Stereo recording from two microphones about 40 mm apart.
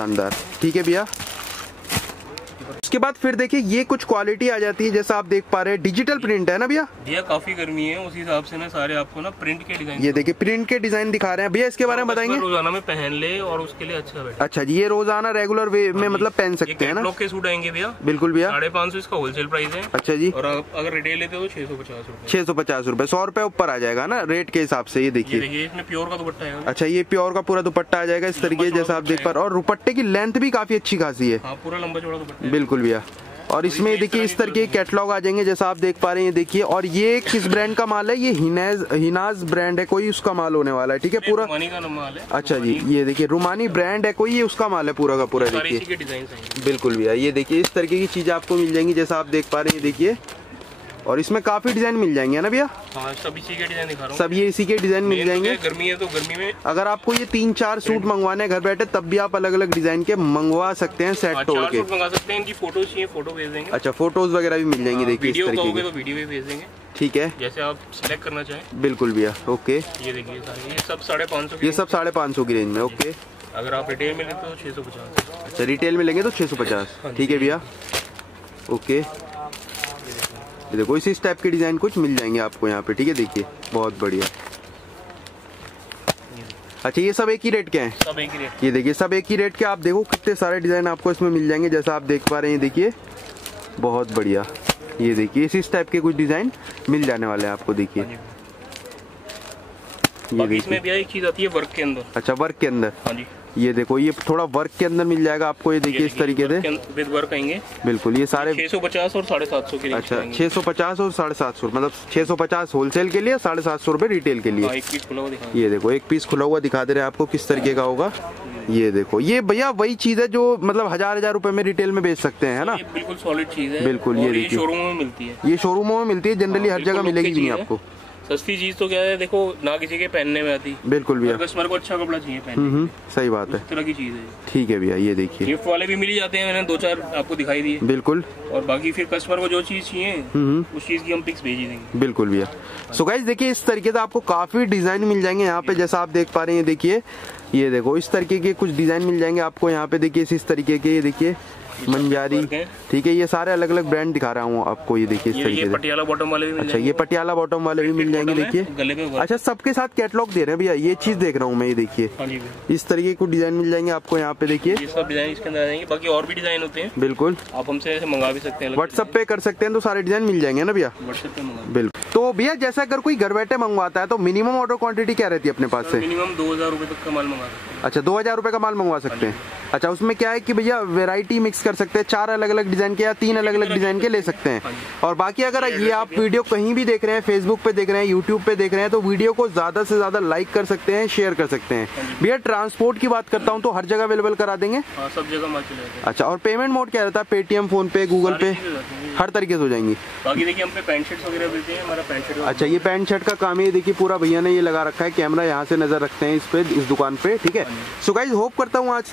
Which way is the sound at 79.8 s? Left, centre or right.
Left.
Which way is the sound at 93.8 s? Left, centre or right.
Left.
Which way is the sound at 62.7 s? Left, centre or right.
Left.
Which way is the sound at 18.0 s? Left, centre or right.
Left.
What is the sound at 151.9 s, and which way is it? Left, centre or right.
Speech, left.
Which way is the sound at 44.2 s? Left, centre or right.
Left.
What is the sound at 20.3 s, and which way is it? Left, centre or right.
Speech, centre.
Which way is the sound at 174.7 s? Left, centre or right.
Left.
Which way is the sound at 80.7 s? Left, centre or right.
Left.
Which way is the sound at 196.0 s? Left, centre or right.
Left.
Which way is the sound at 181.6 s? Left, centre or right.
Left.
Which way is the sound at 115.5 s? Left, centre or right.
Left.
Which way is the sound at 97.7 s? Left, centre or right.
Left.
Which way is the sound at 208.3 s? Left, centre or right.
Centre.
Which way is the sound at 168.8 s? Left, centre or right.
Left.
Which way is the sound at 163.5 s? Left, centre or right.
Left.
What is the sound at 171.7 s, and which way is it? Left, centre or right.
Speech, left.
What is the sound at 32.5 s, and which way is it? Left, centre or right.
Speech, left.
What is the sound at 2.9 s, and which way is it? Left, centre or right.
Speech, left.